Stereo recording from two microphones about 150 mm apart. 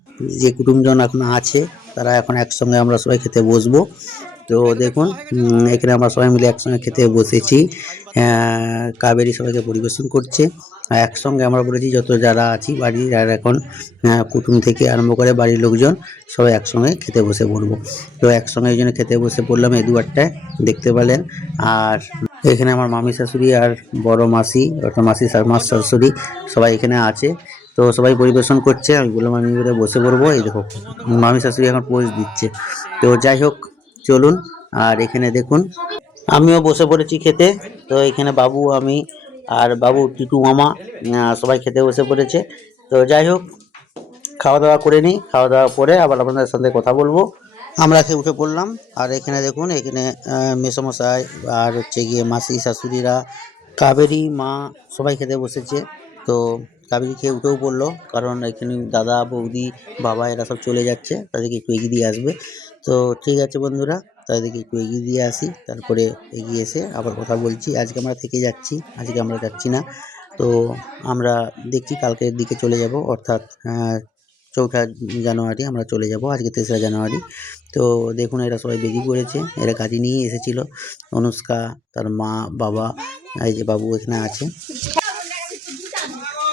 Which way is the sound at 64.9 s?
20° left (ahead or behind).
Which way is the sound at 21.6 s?
25° left (ahead or behind).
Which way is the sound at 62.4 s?
25° left (ahead or behind).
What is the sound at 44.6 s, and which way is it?
A man's voice, 15° left (ahead or behind).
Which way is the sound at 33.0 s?
15° left (ahead or behind).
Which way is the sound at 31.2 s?
15° left (ahead or behind).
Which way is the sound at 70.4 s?
10° left (ahead or behind).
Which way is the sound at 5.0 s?
10° right (ahead or behind).